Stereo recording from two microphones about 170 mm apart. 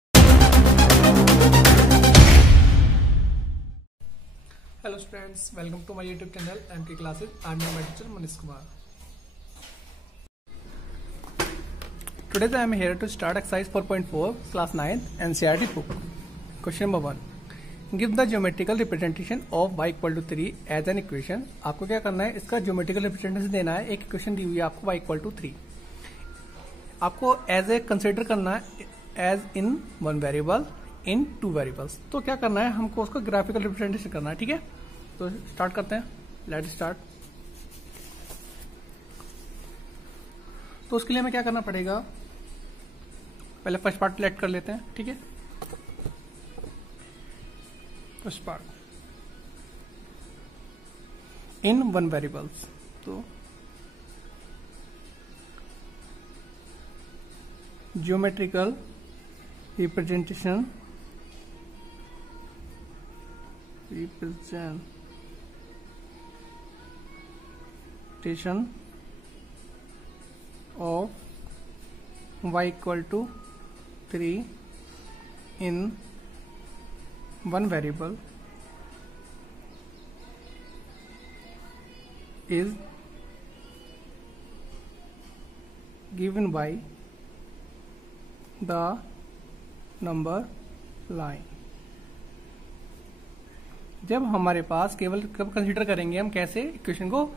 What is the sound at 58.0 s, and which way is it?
Speech, 20° right (ahead or behind).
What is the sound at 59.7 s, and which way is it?
Speech, 15° right (ahead or behind).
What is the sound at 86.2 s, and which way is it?
Speech, 5° right (ahead or behind).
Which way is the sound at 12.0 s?
Centre (ahead or behind).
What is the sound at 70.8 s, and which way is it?
Speech, 10° right (ahead or behind).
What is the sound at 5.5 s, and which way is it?
Speech, 5° left (ahead or behind).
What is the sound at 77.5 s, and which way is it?
Speech, 10° right (ahead or behind).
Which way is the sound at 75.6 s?
Centre (ahead or behind).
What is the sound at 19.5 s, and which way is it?
Speech, 10° left (ahead or behind).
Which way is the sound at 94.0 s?
10° right (ahead or behind).